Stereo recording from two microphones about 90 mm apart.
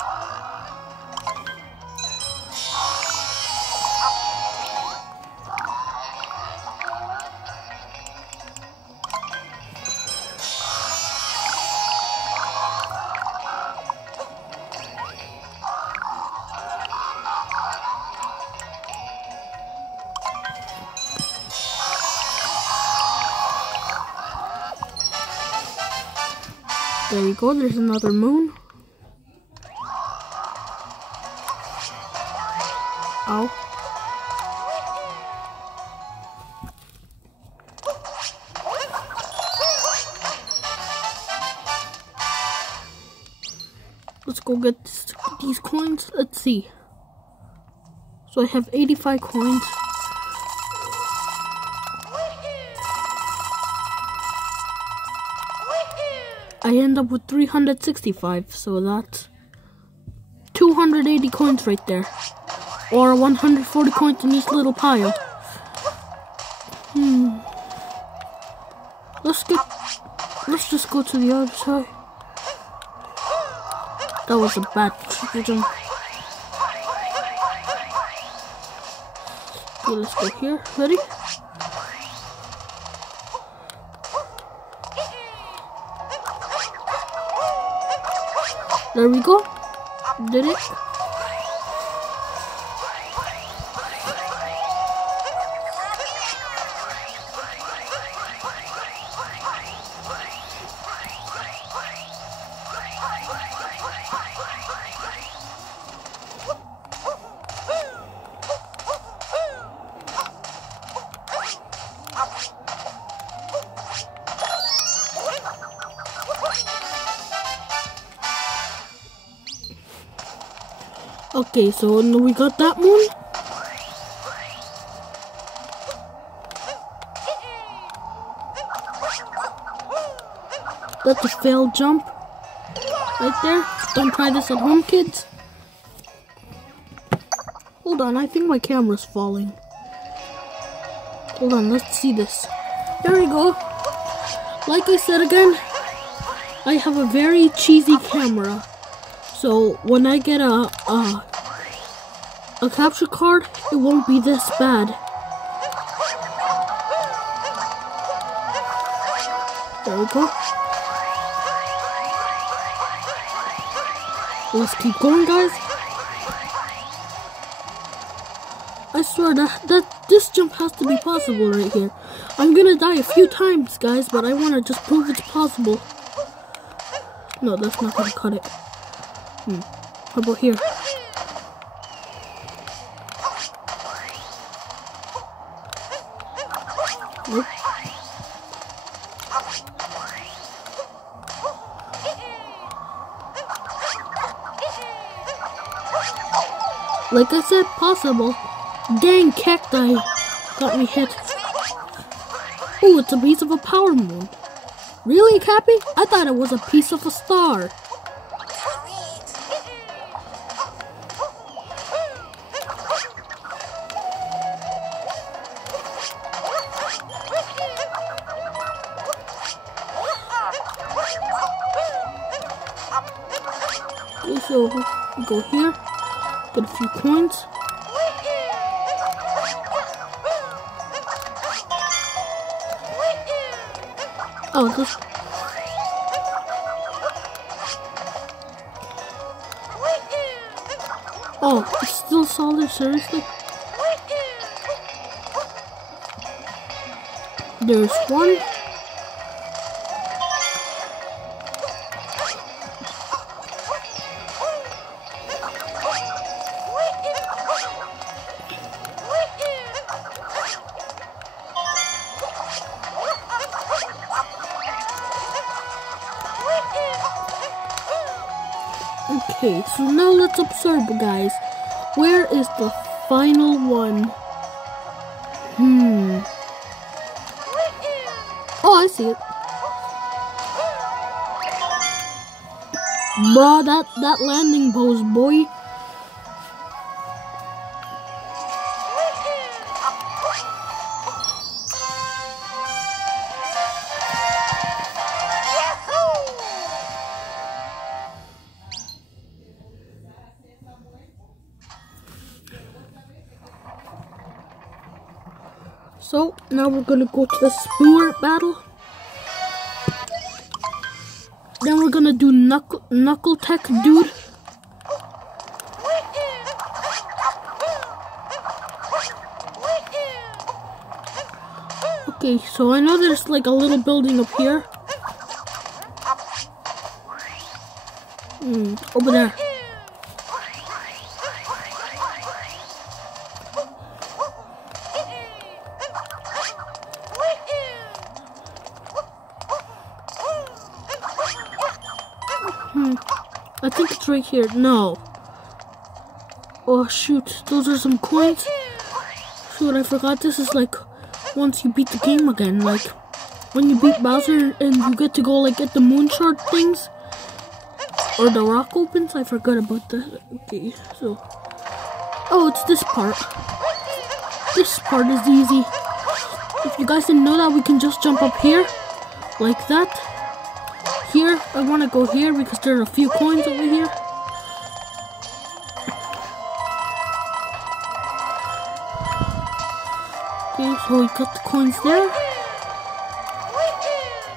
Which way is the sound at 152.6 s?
25° right (ahead or behind).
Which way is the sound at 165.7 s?
55° right (ahead or behind).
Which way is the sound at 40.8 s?
60° right (ahead or behind).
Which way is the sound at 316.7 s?
55° right (ahead or behind).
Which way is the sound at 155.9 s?
55° right (ahead or behind).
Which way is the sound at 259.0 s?
60° right (ahead or behind).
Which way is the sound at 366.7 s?
30° right (ahead or behind).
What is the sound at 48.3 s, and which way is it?
Speech, 25° right (ahead or behind).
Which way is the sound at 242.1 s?
35° right (ahead or behind).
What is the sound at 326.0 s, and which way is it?
Scratch, 60° right (ahead or behind).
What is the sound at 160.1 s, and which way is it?
Speech, 10° left (ahead or behind).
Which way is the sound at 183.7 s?
55° right (ahead or behind).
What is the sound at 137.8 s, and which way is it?
Speech, 30° right (ahead or behind).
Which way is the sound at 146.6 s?
25° right (ahead or behind).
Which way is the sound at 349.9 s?
30° right (ahead or behind).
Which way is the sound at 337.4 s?
60° right (ahead or behind).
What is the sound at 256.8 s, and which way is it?
Music, 55° right (ahead or behind).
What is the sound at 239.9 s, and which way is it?
Music, 60° right (ahead or behind).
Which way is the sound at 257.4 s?
55° right (ahead or behind).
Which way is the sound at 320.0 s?
60° right (ahead or behind).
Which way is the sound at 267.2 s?
60° right (ahead or behind).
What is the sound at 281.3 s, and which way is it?
Music, 55° right (ahead or behind).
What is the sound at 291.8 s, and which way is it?
Music, 60° right (ahead or behind).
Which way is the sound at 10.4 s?
60° right (ahead or behind).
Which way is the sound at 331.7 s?
60° right (ahead or behind).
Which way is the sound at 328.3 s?
60° right (ahead or behind).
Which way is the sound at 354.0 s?
30° right (ahead or behind).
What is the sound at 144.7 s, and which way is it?
Speech, 30° right (ahead or behind).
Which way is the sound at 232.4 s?
60° right (ahead or behind).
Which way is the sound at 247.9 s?
55° right (ahead or behind).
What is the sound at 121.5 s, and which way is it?
Speech, 35° right (ahead or behind).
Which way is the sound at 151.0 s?
60° right (ahead or behind).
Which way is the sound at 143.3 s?
30° right (ahead or behind).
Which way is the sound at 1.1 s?
55° right (ahead or behind).